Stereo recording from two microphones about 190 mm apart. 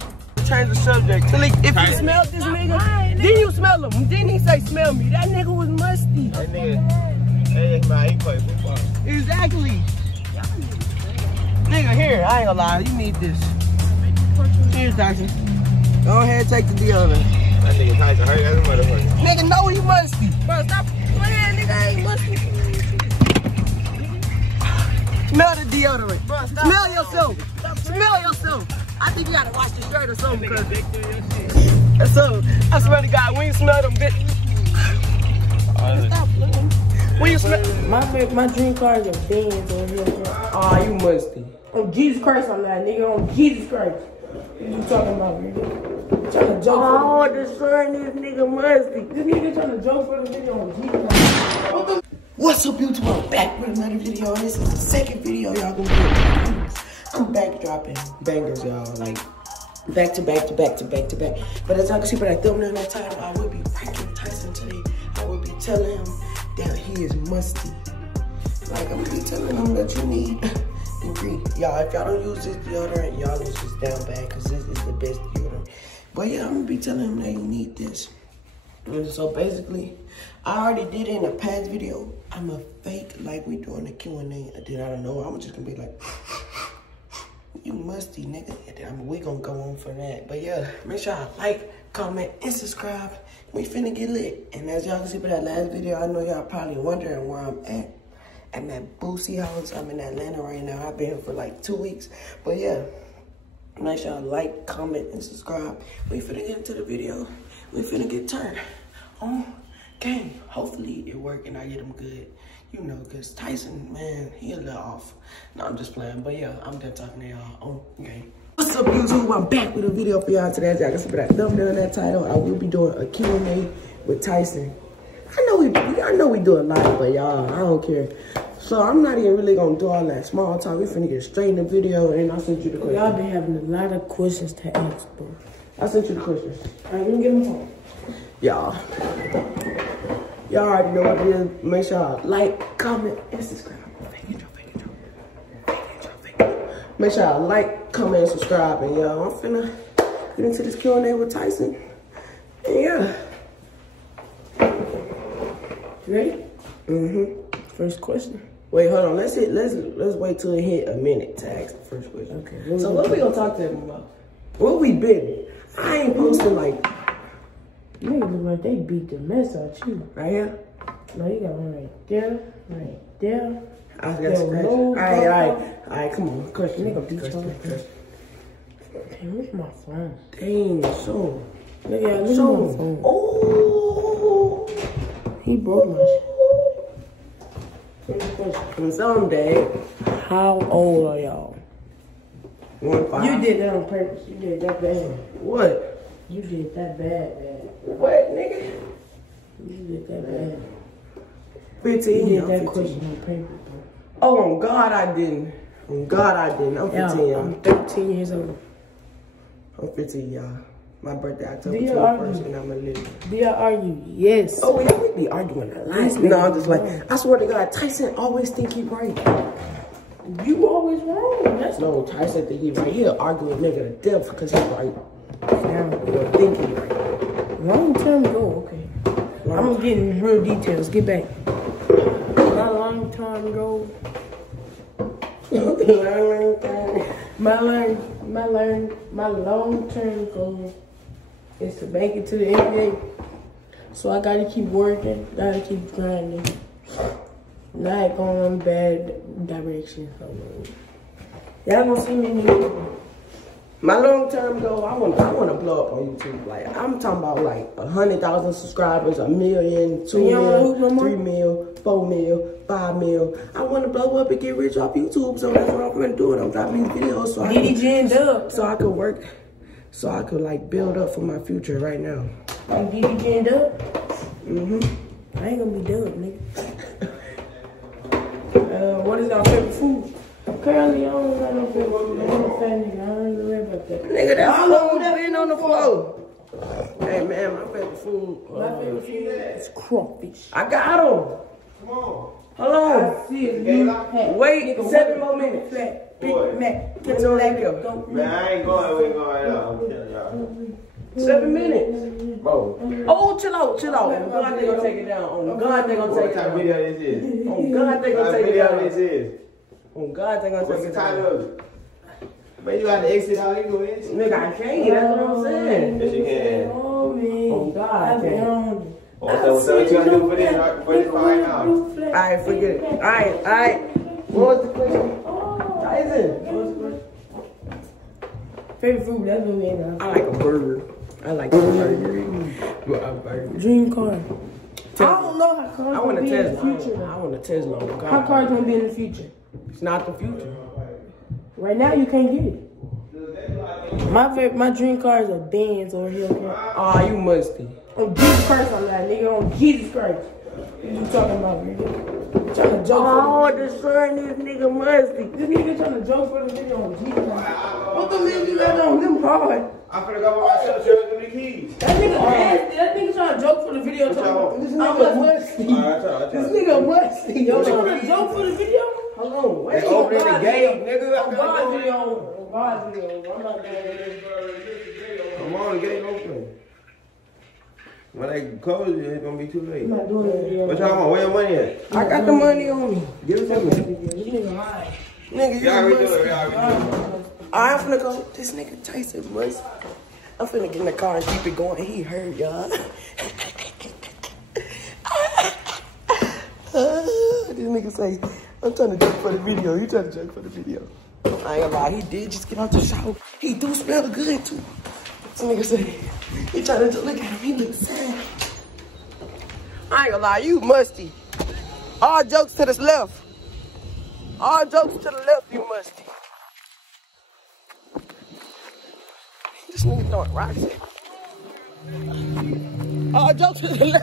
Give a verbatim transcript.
Change the subject. If you smelled this nigga, didn't you smell him? Didn't he say smell me? That nigga was musty. That nigga, hey, man, he play football. Exactly. Nigga, here, I ain't gonna lie, you need this. Cheers, Tyson. Go ahead and take the deodorant. That nigga Tyson hurt as a motherfucker. Nigga, no, he musty. Bro, stop playing, nigga, I ain't musty. Smell the deodorant. Bro, stop. Smell yourself. Stop Smell yourself. I think you gotta wash the shirt or something. Because so, I swear to God, when you smell them bitches. Stop playing. When you smell my my dream car is a Benz or here. Aw, you musty. Oh, Jesus Christ on that, nigga. On Jesus Christ. What you talking about, nigga? Trying to joke. Oh, the son, this nigga musty. This nigga trying to joke for the video on Jesus Christ. What the? What's up, YouTube? I'm back with another video. This is the second video y'all gonna get. I'm back dropping bangers, y'all. Like, back to back to back to back to back. But as y'all can see by that thumbnail that time, I will be pranking Tyson today. I will be telling him that he is musty. Like, I'm gonna be telling him that you need ingredients. Y'all, if y'all don't use this deodorant, y'all is just down bad, because this is the best deodorant. But yeah, I'm gonna be telling him that you need this. And so basically, I already did it in a past video. I'm a fake, like we doing a Q and A. I did, I don't know. I'm just gonna be like, you musty, nigga. And then I mean, we gonna go on for that. But yeah, make sure y'all like, comment, and subscribe. We finna get lit. And as y'all can see by that last video, I know y'all probably wondering where I'm at. I'm at Boosie House. I'm in Atlanta right now. I've been here for like two weeks. But yeah, make sure y'all like, comment, and subscribe. We finna get into the video. We finna get turned on game. Hopefully it work and I get him good. You know, cause Tyson, man, he a little off. No, I'm just playing. But yeah, I'm done talking to y'all on game. What's up, YouTube? I'm back with a video for y'all today. As y'all can see by that thumbnail and that title, I will be doing a Q and A with Tyson. I know we, I know we do a lot, but y'all, I don't care. So I'm not even really gonna do all that small talk. We finna get straight in the video, and I'll send you the questions. Y'all been having a lot of questions to ask, bro. I sent you the questions. All right, let me get my phone. Y'all, y'all already know what it is. Make sure y'all like, comment, and subscribe. Fake intro, fake intro. Fake intro, fake intro. Make sure y'all like, comment, and subscribe. And y'all, I'm finna get into this Q and A with Tyson. And yeah. You ready? Mm-hmm. First question. Wait, hold on. Let's hit, let's let's wait till it hit a minute to ask the first question. Okay. What so what we gonna talk to him about? What we been? I ain't posting like. Niggas like they beat the mess out you. Right here? No, you got one right there, right there. I was gonna scratch. All right, all right, all right. Come on, question. Nigga beat you. Damn, where's my phone? Dang, so. Nigga, I so. My phone. Oh. He broke my shit. Someday. How old are y'all? One five. You did that on purpose. You did that bad. What? You did that bad, man. What, nigga? You did that bad. fifteen. You did that question on purpose, bro. Oh, on God, I didn't. On God, I didn't. I'm fifteen, y'all. I'm thirteen years old. I'm fifteen, y'all. My birthday, October twenty-first, and I'm a little. Do y'all argue? Yes. Oh, yeah, we be arguing a lot. No, I'm just like, I swear to God, Tyson always think he right. You always wrong. That's no, Tyson think he right. He'll argue with nigga to death because he's right. Yeah. Or think he right. Long term goal, okay. Long I'm getting real details. Get back. My long term goal. my long term. My long, my long, my long term goal is to make it to the N B A. So I gotta keep working. Gotta keep grinding. Not going on bad direction. Y'all gonna see me in YouTube. My long term goal, I wanna I wanna blow up on YouTube. Like I'm talking about like a hundred thousand subscribers, a million, two mil, no three mil, four mil, five mil. I wanna blow up and get rich off YouTube, so that's what I'm gonna do. I'm dropping these videos so I can, D D G up. So I could work, so I could like build up for my future right now. Like D D G up? Mm-hmm. I ain't gonna be dub, nigga. Uh, what is our favorite food? Currently, I don't got no favorite food. I'm a fat nigga. I don't even worry about that. Nigga, that's food that ain't on the floor. Hey, man, my favorite food. My uh, favorite food is crawfish. I got them. Come on. Hold on. Wait, nigga, seven more minutes. Fat, Big Mac. Get your leg up. Go. Man, I ain't going. We ain't going right now. I'm telling y'all. Seven minutes. Bro. Oh, chill out, chill out. On God, they gonna take it down. On God, they gonna take it down. What video this is? On God, they gonna take it down. What video this is? On God, they gonna take it down. What's the title of it? Man, you gotta exit out. You go in. Nigga, I can't. That's what I'm saying. Yes, you can. On God, I can't. Oh, so what you gonna do for this right now? Alright, forget it. Alright, alright. What was the question? Tyson. What was the question? Favorite food, that's what we ain't. I like a burger. I like a burger. Dream car. Tesla. I don't know how cars I want gonna be Tesla. in the future. I want a Tesla. On how cars gonna be in the future? It's not the future. Right now, you can't get it. My favorite, my dream car is a Benz or a Hellcat. Oh, you musty. On Jesus Christ, I'm not, nigga. On Jesus Christ. What you talking about, nigga? Trying to joke. Oh, the son, this nigga musty. This nigga trying to joke for the nigga on Jesus Christ. What the nigga you got on them hard? I'm finna go by myself to give me the keys. That nigga nasty. That nigga trying to joke for the video. This nigga musty. This nigga musty. Yo, trying to joke for the video? Hold on. Wait. Open the gate, nigga. On God's video. On God's video. I'm not doing this. Come on, get it open. When they close it, it's gonna be too late. I'm not doing it. What y'all want? Where your money at? I got the money on me. Give it to me. You nigga high. Nigga, you already doing it. You already doing it. I'm finna go. This nigga Tyson must. I'm finna get in the car and keep it going. He hurt, y'all. This nigga say, I'm trying to joke for the video. You trying to joke for the video. I ain't gonna lie. He did just get out the shower. He do smell good, too. This nigga say, he trying to look at him. He looks sad. I ain't gonna lie. You musty. All jokes to the left. All jokes to the left, you musty. This nigga throwing rocks. All jokes to the left.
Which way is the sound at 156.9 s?
15° left (ahead or behind).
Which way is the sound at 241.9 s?
15° left (ahead or behind).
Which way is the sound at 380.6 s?
15° left (ahead or behind).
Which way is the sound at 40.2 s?
Centre (ahead or behind).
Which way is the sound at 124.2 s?
15° left (ahead or behind).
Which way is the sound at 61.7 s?
Centre (ahead or behind).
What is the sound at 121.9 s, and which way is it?
Speech, 25° left (ahead or behind).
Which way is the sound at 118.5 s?
10° left (ahead or behind).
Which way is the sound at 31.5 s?
15° right (ahead or behind).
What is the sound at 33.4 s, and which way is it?
Speech, centre (ahead or behind).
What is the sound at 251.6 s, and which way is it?
Speech, 10° left (ahead or behind).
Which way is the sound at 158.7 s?
15° left (ahead or behind).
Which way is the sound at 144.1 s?
20° left (ahead or behind).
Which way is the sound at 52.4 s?
Centre (ahead or behind).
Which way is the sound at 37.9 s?
10° right (ahead or behind).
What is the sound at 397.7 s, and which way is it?
Speech, 10° left (ahead or behind).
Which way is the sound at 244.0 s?
20° left (ahead or behind).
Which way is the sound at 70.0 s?
Centre (ahead or behind).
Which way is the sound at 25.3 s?
15° right (ahead or behind).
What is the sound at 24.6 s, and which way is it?
Music, 5° right (ahead or behind).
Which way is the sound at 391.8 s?
10° left (ahead or behind).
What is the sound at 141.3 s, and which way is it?
Speech, 20° left (ahead or behind).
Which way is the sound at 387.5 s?
15° left (ahead or behind).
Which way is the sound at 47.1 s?
5° left (ahead or behind).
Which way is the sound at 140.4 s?
20° left (ahead or behind).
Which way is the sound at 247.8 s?
20° left (ahead or behind).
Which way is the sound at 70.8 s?
Centre (ahead or behind).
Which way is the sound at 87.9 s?
Centre (ahead or behind).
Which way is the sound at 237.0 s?
15° left (ahead or behind).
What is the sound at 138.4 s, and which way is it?
Speech, 15° left (ahead or behind).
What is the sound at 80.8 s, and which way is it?
Music, 5° right (ahead or behind).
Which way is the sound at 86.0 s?
5° left (ahead or behind).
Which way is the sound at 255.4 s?
20° left (ahead or behind).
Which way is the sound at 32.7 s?
10° right (ahead or behind).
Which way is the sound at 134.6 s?
10° right (ahead or behind).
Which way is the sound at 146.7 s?
20° left (ahead or behind).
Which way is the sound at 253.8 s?
5° left (ahead or behind).